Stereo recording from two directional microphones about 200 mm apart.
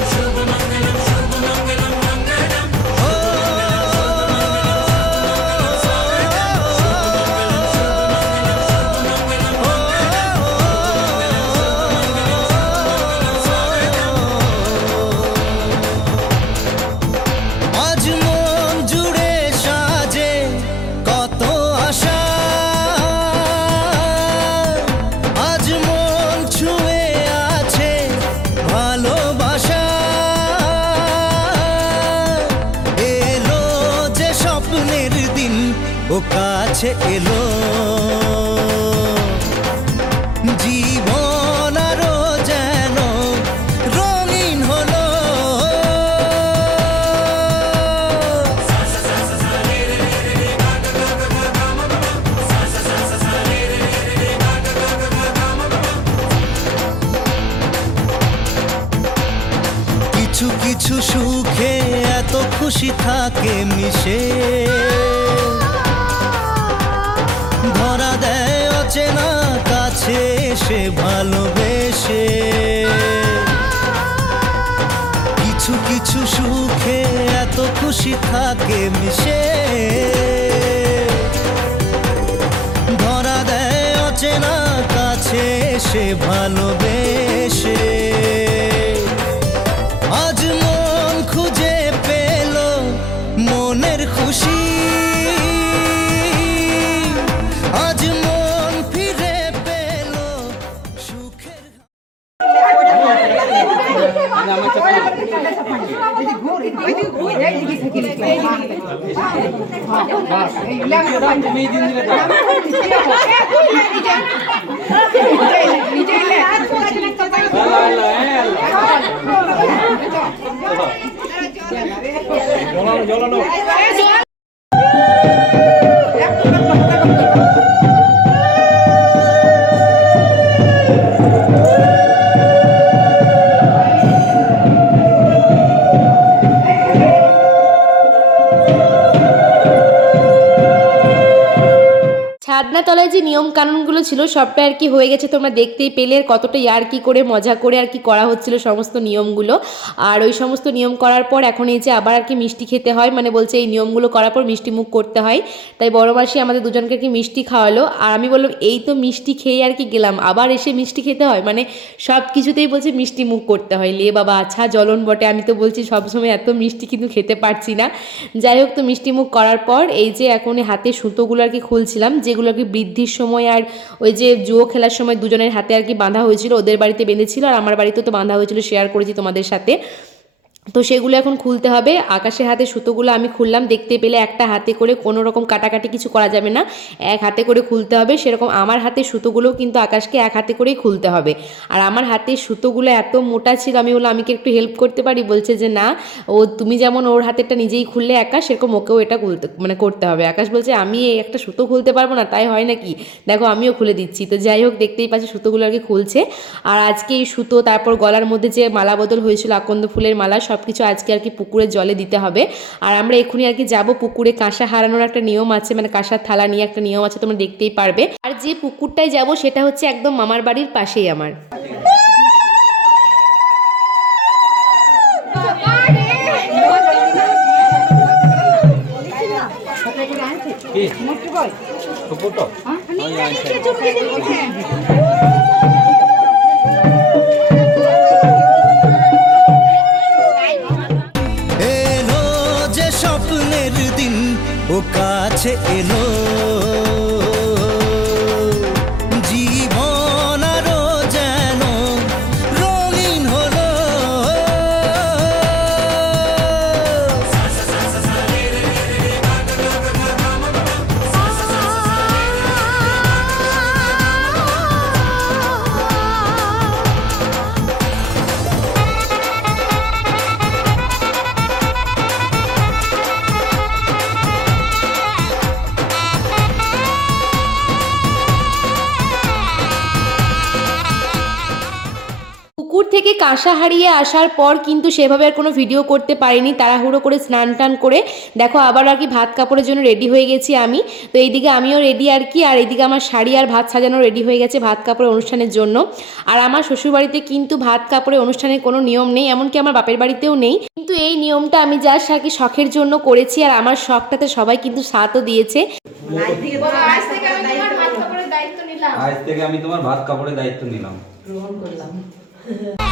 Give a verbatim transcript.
ও কাছে এলো জীবন আরো যেন রঙিন হলো কিছু কিছু সুখে এত খুশি থাকে মিশে ধরা দেয় অচেনা কাছে এসে ভালোবেসে কিছু কিছু সুখে এত খুশি থাকে মিশে ধরা দেয় অচেনা কাছে এসে ভালোবেসে আজ মন খুঁজে পেল মনের খুশি ছাদনা তলায় যে নিয়ম কানুনগুলো ছিল সবটা আর কি হয়ে গেছে, তোমরা দেখতেই পেলে কতটা আর কি করে মজা করে আর কি করা হচ্ছিল সমস্ত নিয়মগুলো। আর ওই সমস্ত নিয়ম করার পর এখন এই যে আবার আর কি মিষ্টি খেতে হয়, মানে বলছে এই নিয়মগুলো করার পর মিষ্টি মুখ করতে হয়, তাই বড় মাসি আমাদের দুজনকে আর কি মিষ্টি খাওয়ালো। আর আমি বললাম এই তো মিষ্টি খেয়ে আর কি গেলাম, আবার এসে মিষ্টি খেতে হয়, মানে সব কিছুতেই বলছে মিষ্টি মুখ করতে হয়। লে বাবা আচ্ছা জ্বলন বটে, আমি তো বলছি সবসময় এত মিষ্টি কিন্তু খেতে পারছি না। যাই হোক, তো মিষ্টি মুখ করার পর এই যে এখন হাতে সুতোগুলো আর কি খুলছিলাম, যেগুলো আর কি বৃদ্ধির সময় আর ওই যে জুয়ো খেলার সময় দুজনের হাতে আর কি বাঁধা হয়েছিল, ওদের বাড়িতে বেঁধেছিল আর আমার বাড়িতেও তো বাঁধা হয়েছিল, শেয়ার করেছি তোমাদের সাথে। তো সেগুলো এখন খুলতে হবে। আকাশের হাতে সুতোগুলো আমি খুললাম, দেখতে পেলে একটা হাতে করে কোনো রকম কাটাকাটি কিছু করা যাবে না, এক হাতে করে খুলতে হবে। সেরকম আমার হাতে সুতোগুলোও কিন্তু আকাশকে এক হাতে করেই খুলতে হবে। আর আমার হাতে সুতোগুলো এত মোটা ছিল, আমি বললাম আমি কি একটু হেল্প করতে পারি? বলছে যে না, ও তুমি যেমন ওর হাতেরটা নিজেই খুললে একা, সেরকম ওকেও এটা খুলতে মানে করতে হবে। আকাশ বলছে আমি এই একটা সুতো খুলতে পারবো না, তাই হয় নাকি? দেখো আমিও খুলে দিচ্ছি। তো যাই হোক, দেখতেই পাচ্ছি সুতোগুলো আর কি খুলছে। আর আজকে এই সুতো, তারপর গলার মধ্যে যে মালা বদল হয়েছিল আকন্দ ফুলের মালা, সব কিছু আজকে আর কি পুকুরের জলে দিতে হবে। আর আমরা এখনই আর কি যাবো পুকুরে। কাঁসা হারানোর একটা নিয়ম আছে, মানে কাঁসার থালা নিয়ে একটা নিয়ম আছে, তোমরা দেখতেই পারবে। আর যে পুকুরটায় যাব সেটা হচ্ছে একদম মামার বাড়ির পাশেই আমার। ও কাছে এলো জীবন আরো যেন রঙিন হলো। থেকে কাঁসা হারিয়ে আসার পর কিন্তু সেভাবে আর কোনো ভিডিও করতে পারিনি, তাড়াহুড়ো করে স্নান টান করে দেখো আবার আর কি ভাত কাপড়ের জন্য রেডি হয়ে গেছি আমি। তো এইদিকে আমিও রেডি আর কি, আর এইদিকে আমার শাড়ি আর ভাত সাজানো রেডি হয়ে গেছে ভাত কাপড়ের অনুষ্ঠানের জন্য। আর আমার শ্বশুরবাড়িতে কিন্তু ভাত কাপড়ের অনুষ্ঠানের কোনো নিয়ম নেই, এমনকি আমার বাপের বাড়িতেও নেই, কিন্তু এই নিয়মটা আমি জাস্ট আর কি শখের জন্য করেছি। আর আমার শখটাতে সবাই কিন্তু সাথও দিয়েছে। আজ থেকে আমি তোমার ভাত কাপড়ের দায়িত্ব নিলাম, গ্রহণ করলাম।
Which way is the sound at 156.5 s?
25° right (ahead or behind).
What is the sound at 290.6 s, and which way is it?
A woman's voice, 30° right (ahead or behind).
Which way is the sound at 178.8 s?
25° right (ahead or behind).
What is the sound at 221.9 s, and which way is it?
Music, 35° left (ahead or behind).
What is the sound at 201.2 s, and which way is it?
A woman's voice, 30° right (ahead or behind).